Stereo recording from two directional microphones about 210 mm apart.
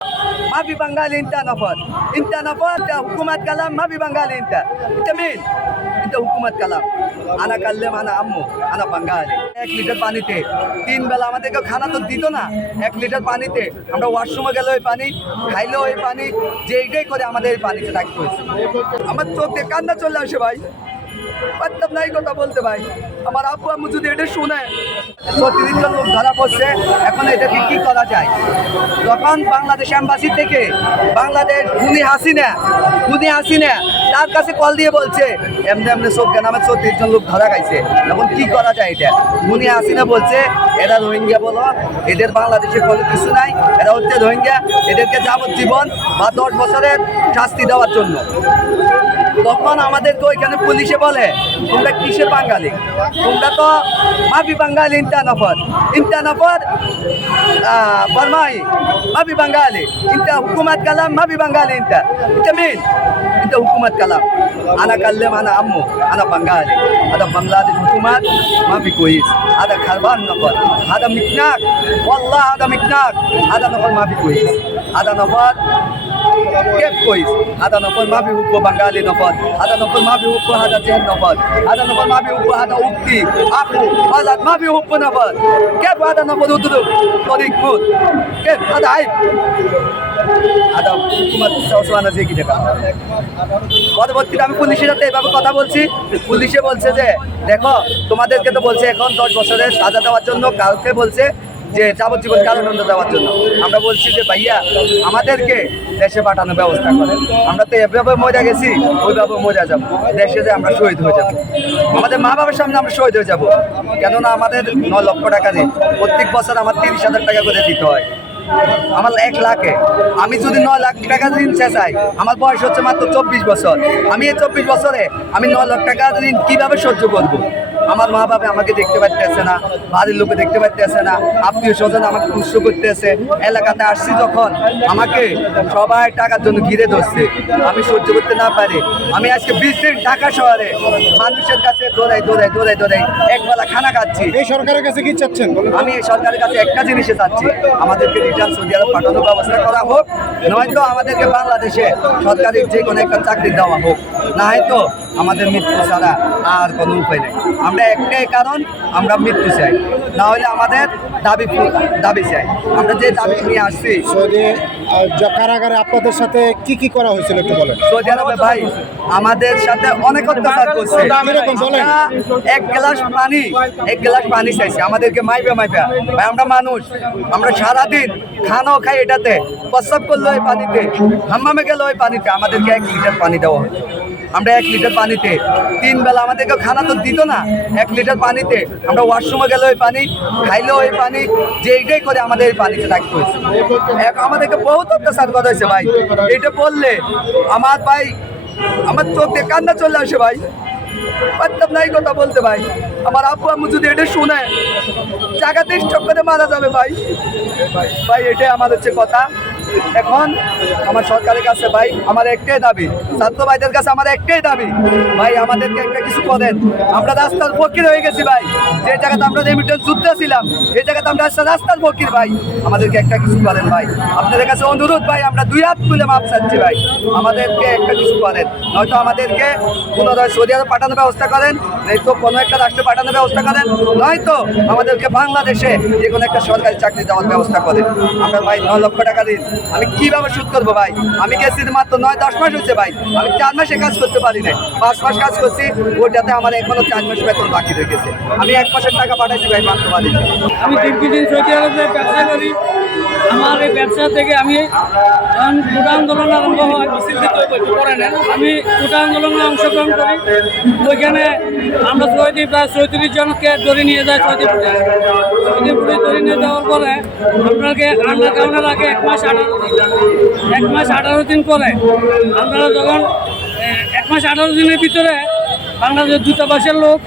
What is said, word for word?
ما في بنغالي انت نفر، انت نفر انت حكومة كلام ما في بنغالي انت، انت مين؟ انت حكومة كلام. انا كلم انا আম্মু, انا বাঙালি। এক লিটার পানিতে তিন বেলা আমাদেরকে খানা তো দিত না, এক লিটার পানিতে আমরা ওয়াশরুমে গেলে ওই পানি, খাইলে ওই পানি, যে এইটাই করে আমাদের এই পানিতে রাখতে হয়েছে। আমার চোখে কান্না চলে আসে ভাই, পারতাম না এই কথা বলতে ভাই। আমার আব্বু আম্মু যদি এটা শুনে, প্রতিদিন জন লোক ধরা পড়ছে, এখন এটাকে কি করা যায়? যখন বাংলাদেশ এম্বাসি থেকে বাংলাদেশ খুনি হাসিনা খুনি হাসিনা তার কাছে কল দিয়ে বলছে এমনি এমনি সব কেন আমার চৌত্রিশ জন লোক ধরা খাইছে, এখন কি করা যায়? এটা খুনি হাসিনা বলছে এরা রোহিঙ্গা বলো, এদের বাংলাদেশে কোনো কিছু নাই, এরা হচ্ছে রোহিঙ্গা, এদেরকে যাবজ্জীবন বা দশ বছরের শাস্তি দেওয়ার জন্য। তখন আমাদেরকে ওইখানে পুলিশে বলে তোমরা কিসের বাঙালি, তোমরা তো মাফি বাঙালি, ইন্টা নফর ইন্টা নফর ফরমাই মাফি বাঙালি, ইন্টা হুকুমত কালাম মাফি বাঙালি, ইন্টা ইন্টা মিন ইন্টা হুকুমত কালাম। আনা কাল্লেম আনা আম্মু, আনা বাঙালি, هذا بنغلاديش حكومات ما في كويس، هذا خربان نفر، هذا مكناك والله، هذا مكناك، هذا نفر ما في كويس، هذا نفر كيف كويس؟ هذا نفر ما في حقوق بنغالي نفر، هذا نفر ما في حقوق هذا جهل نفر، هذا نفر ما في حقوق هذا أختي أخو هذا ما في حقوق نفر، كيف هذا نفر يضرب طريق موت؟ كيف هذا عيب؟ هذا حكومت سوسوانا زي كده كده। পরবর্তীতে আমি পুলিশের সাথে এইভাবে কথা বলছি, পুলিশে বলছে যে দেখো তোমাদেরকে তো বলছে এখন দশ বছরের সাজা দেওয়ার জন্য, কাউকে বলছে যে যাবজ্জীবন কারাদণ্ড দেওয়ার জন্য। আমরা বলছি যে ভাইয়া আমাদেরকে দেশে পাঠানোর ব্যবস্থা করেন, আমরা তো এভাবে মজা গেছি ওইভাবে মজা যাবো, দেশে যে আমরা শহীদ হয়ে যাবো, আমাদের মা বাবার সামনে আমরা শহীদ হয়ে যাবো। কেননা আমাদের ন লক্ষ টাকা নেই, প্রত্যেক বছর আমার তিরিশ হাজার টাকা করে দিতে হয়, আমার এক লাখে। আমি যদি নয় লাখ টাকা ঋণ চাই, আমার বয়স হচ্ছে মাত্র চব্বিশ বছর, আমি এই চব্বিশ বছরে আমি নয় লাখ টাকা ঋণ কীভাবে সহ্য করবো? আমার মা বাবা আমাকে দেখতে পাইতেছে না, বাড়ির লোকে দেখতে পাইতেছে না, আত্মীয় স্বজন আমাকে খুশি করতেছে। এলাকাতে আসছি যখন আমাকে সবাই টাকার জন্য ঘিরে ধরছে, আমি সহ্য করতে না পারি আমি আজকে বিশ দিন ঢাকা শহরে মানুষের কাছে দৌড়াই দৌড়াই দৌড়াই দৌড়াই একবেলা খানা খাচ্ছি। এই সরকারের কাছে কি চাচ্ছেন? আমি এই সরকারের কাছে একটা জিনিসে চাচ্ছি, আমাদেরকে রিটার্ন সৌদি আরব পাঠানোর ব্যবস্থা করা হোক, নয়তো আমাদেরকে বাংলাদেশে সরকারি যে কোনো একটা চাকরি দেওয়া হোক, না হয়তো আমাদের মৃত্যু ছাড়া আর কোনো উপায় নেই। আমরা একটাই কারণ, আমরা মৃত্যু চাই, না হলে আমাদের দাবি দাবি চাই। আমরা যে দাবি নিয়ে আসছি, সৌদি কারাগারে আপনাদের সাথে কি কি করা হয়েছিল একটু বলেন। সৌদি আরবে ভাই আমাদের সাথে অনেক অত্যাচার করছে। এক গ্লাস পানি এক গ্লাস পানি চাইছে আমাদেরকে মাইপা মাইপা। ভাই আমরা মানুষ, আমরা সারাদিন খানাও খাই এটাতে, প্রস্রাব করলো ওই পানিতে, হাম্মামে গেলো ওই পানিতে, আমাদেরকে এক লিটার পানি দেওয়া হয়। আমরা এক লিটার পানিতে তিন বেলা, আমাদেরকে খানা তো দিত না, এক লিটার পানিতে আমরা ওয়াশরুমে গেলে ওই পানি, খাইলেও ওই পানি, যে এইটাই করে আমাদের এই পানিতে রাখতে হয়েছে। আমাদেরকে বহুত অত্যাচার করা হয়েছে ভাই, এটা বললে আমার ভাই আমার চোখে কান্না চলে আসে ভাই, পারতাম না এই কথা বলতে ভাই। আমার আব্বু আম্মু যদি এটা শুনে জায়গাতে স্টক করে মারা যাবে ভাই। ভাই এটাই আমার হচ্ছে কথা। এখন আমার সরকারের কাছে ভাই আমার একটাই দাবি, ছাত্র ভাইদের কাছে আমার একটাই দাবি, ভাই আমাদেরকে একটা কিছু করেন। আমরা রাস্তার ফকির হয়ে গেছি ভাই, যে জায়গাতে আমরা রেমিটেন্স যুদ্ধে ছিলাম এই জায়গাতে আমরা রাস্তার ফকির ভাই, আমাদেরকে একটা কিছু করেন ভাই। আপনাদের কাছে অনুরোধ ভাই, আমরা দুই হাত তুলে মাপ চাচ্ছি ভাই, আমাদেরকে একটা কিছু করেন, নয়তো আমাদেরকে পুনরায় সৌদি আরব পাঠানোর ব্যবস্থা করেন, নয়তো কোনো একটা রাষ্ট্রে পাঠানোর ব্যবস্থা করেন, নয়তো আমাদেরকে বাংলাদেশে যে কোনো একটা সরকারি চাকরি দেওয়ার ব্যবস্থা করেন। আমরা ভাই নয় লক্ষ টাকা দিন, আমি কিভাবে সুদ করবো ভাই? আমি গেছি মাত্র নয় দশ মাস হচ্ছে ভাই, আমি চার মাসে কাজ করতে পারি না, পাঁচ মাস কাজ করছি, ওইটাতে আমার এখনো চার মাস বেতন বাকি রয়ে গেছে। আমি এক মাসের টাকা পাঠাইছি ভাই মাত্র পারি। আমি দীর্ঘদিন সৌদি আরবে ব্যবসা করি, আমার এই ব্যবসা থেকে আমি কোটা আন্দোলন আরম্ভ হয়, করেন আমি কোটা আন্দোলনে অংশগ্রহণ করি। ওইখানে আমরা সৌদি প্রায় চৌত্রিশ জনকে ধরে নিয়ে যাই সৌদি পুলিশ। সৌদি পুলিশ ধরে নিয়ে যাওয়ার পরে আপনাকে আন্ডার কাউন্টার আগে এক মাস আঠারো দিন এক মাস আঠারো দিন পরে আপনারা যখন এক মাস আঠারো দিনের ভিতরে বাংলাদেশের দূতাবাসের লোক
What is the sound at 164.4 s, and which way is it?
Speech, 40° right (ahead or behind).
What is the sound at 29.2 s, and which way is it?
A man's voice, 5° left (ahead or behind).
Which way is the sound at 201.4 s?
5° left (ahead or behind).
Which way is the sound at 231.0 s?
5° left (ahead or behind).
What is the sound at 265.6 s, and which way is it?
Speech, centre (ahead or behind).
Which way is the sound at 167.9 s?
5° left (ahead or behind).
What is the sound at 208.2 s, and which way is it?
Speech, 5° left (ahead or behind).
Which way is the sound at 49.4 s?
5° left (ahead or behind).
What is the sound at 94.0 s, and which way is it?
Speech, 5° left (ahead or behind).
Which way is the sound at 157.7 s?
5° left (ahead or behind).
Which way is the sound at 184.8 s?
5° left (ahead or behind).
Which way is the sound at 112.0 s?
5° left (ahead or behind).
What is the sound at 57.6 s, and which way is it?
A man's voice, 5° left (ahead or behind).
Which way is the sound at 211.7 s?
5° left (ahead or behind).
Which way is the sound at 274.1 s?
Centre (ahead or behind).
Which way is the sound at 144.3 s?
35° right (ahead or behind).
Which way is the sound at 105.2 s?
5° left (ahead or behind).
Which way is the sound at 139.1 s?
5° left (ahead or behind).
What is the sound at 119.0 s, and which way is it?
A man's voice, centre (ahead or behind).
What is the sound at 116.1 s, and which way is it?
A man's voice, centre (ahead or behind).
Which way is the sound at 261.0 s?
Centre (ahead or behind).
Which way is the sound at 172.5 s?
Centre (ahead or behind).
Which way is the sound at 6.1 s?
5° left (ahead or behind).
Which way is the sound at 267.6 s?
Centre (ahead or behind).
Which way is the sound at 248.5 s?
Centre (ahead or behind).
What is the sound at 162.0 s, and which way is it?
A man's voice, 5° left (ahead or behind).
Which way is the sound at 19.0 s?
5° left (ahead or behind).